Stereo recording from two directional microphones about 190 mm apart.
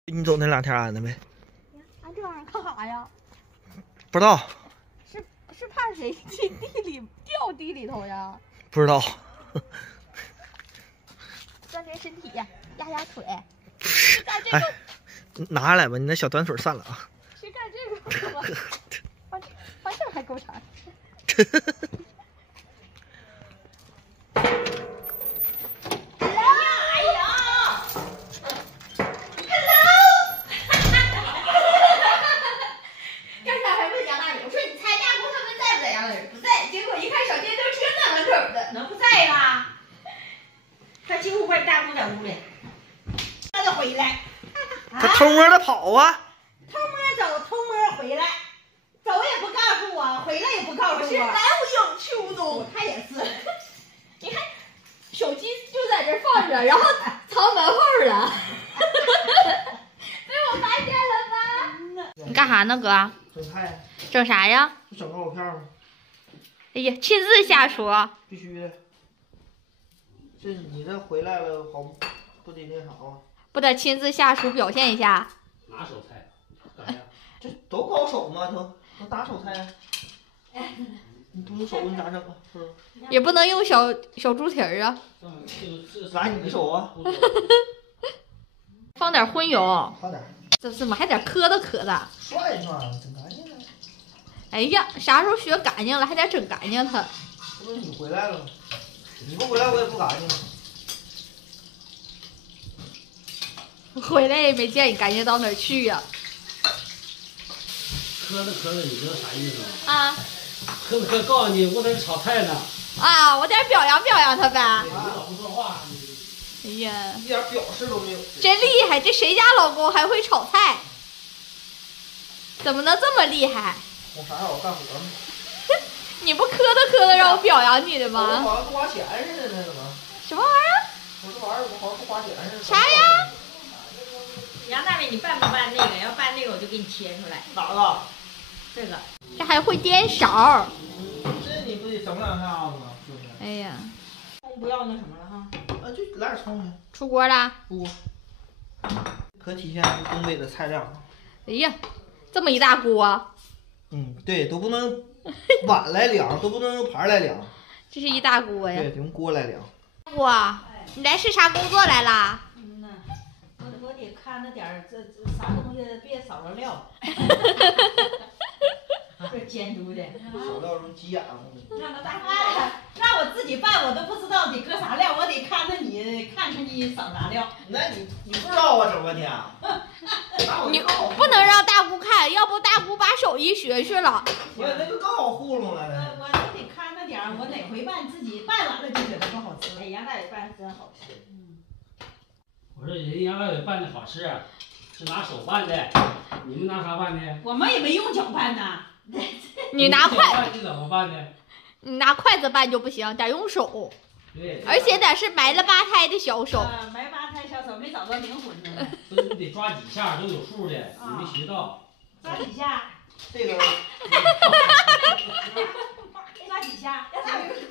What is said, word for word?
你走那两天安的呗？安这玩意儿干啥呀？不知道。是是怕谁进地里掉地里头呀？不知道。锻炼身体，压压腿。去干这个。哎，拿下来吧，你那小短腿散了啊。去干这个吧。把这把这还够长。能不在吗？他几乎把大姑在屋里，他就回来。他偷摸的跑啊！偷摸走，偷摸回来，走也不告诉我，回来也不告诉我。是来无影去无踪。他也是。你看，手机就在这放着，然后藏门后了。被我发现了吧？你干啥呢，哥？整菜。整啥呀？整肉片吗？哎呀，亲自下厨，必须的。这你这回来了，好不得那啥吗？不得亲自下厨表现一下。拿手菜，咋样？这都高手嘛，都都打手菜。哎，你不用手你咋整啊？是不是？也不能用小小猪蹄儿啊。拿你的手啊。放点荤油。放点。这怎么还点磕的磕的？涮一涮，整干净了。哎呀，啥时候学干净了，还得整干净它。这不是你回来了吗？你不回来我也不干净。回来也没见你干净到哪儿去呀、啊？磕了磕了，你知道啥意思吗？啊。磕了磕，告诉你，我在这炒菜呢。啊，我得表扬表扬他呗。你老不说话。哎呀，一点表示都没有。真厉害，这谁家老公还会炒菜？怎么能这么厉害？我啥让我干活呢？你不磕的磕的让我表扬你的吗？我好像不花钱似的，那怎么？什么玩意儿？我这玩意儿我好像不花钱似的。啥呀？杨大伟，你办不办那个？要办那个我就给你切出来。哪个？这个。这还会颠勺。这你不得整两下子吗？是不是？哎呀。葱不要那什么了哈。啊，就来点葱去。出锅了。出锅。可体现出东北的菜量了。哎呀，这么一大锅。嗯，对，都不能碗来量，都不能用盘来量。这是一大锅呀。对，得用锅来量。锅，你来视察工作来啦？嗯呐，我我得看着点儿，这这啥东西别少了料。这监督的。少料容急眼。让他大饭，让我自己办，我都不知道得搁啥料，我得看着你，看着你少啥料。那你你不知道我整半天啊？你不能让大姑看，要不大姑把手艺学去了。我那就更好糊弄了。我我得看着点儿，我哪回办自己办完了就觉得不好吃。哎，杨大伟办的真好吃。嗯。我说人杨大伟办的好吃，是拿手办的，你们拿啥办的？我们也没用脚办呐。你拿筷子，你怎么办呢？你拿筷子拌就不行，得用手。对，而且得是埋了八胎的小手。啊，埋八胎小手没找着灵魂呢。不是，你得抓几下都有数的，你没学到。抓几下？这个。抓几下？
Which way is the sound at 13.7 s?
5° left (ahead or behind).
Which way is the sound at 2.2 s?
20° left (ahead or behind).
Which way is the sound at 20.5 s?
15° left (ahead or behind).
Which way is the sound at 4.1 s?
Centre (ahead or behind).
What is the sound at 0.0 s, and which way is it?
Speech, 15° right (ahead or behind).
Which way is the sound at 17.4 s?
20° left (ahead or behind).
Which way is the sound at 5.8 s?
10° left (ahead or behind).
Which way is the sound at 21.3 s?
Centre (ahead or behind).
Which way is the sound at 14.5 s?
Centre (ahead or behind).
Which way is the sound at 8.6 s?
Centre (ahead or behind).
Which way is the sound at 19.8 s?
25° left (ahead or behind).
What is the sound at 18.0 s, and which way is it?
Speech, centre (ahead or behind).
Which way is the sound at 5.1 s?
20° left (ahead or behind).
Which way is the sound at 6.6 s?
20° left (ahead or behind).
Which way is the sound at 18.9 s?
Centre (ahead or behind).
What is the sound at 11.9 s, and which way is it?
Speech, 15° left (ahead or behind).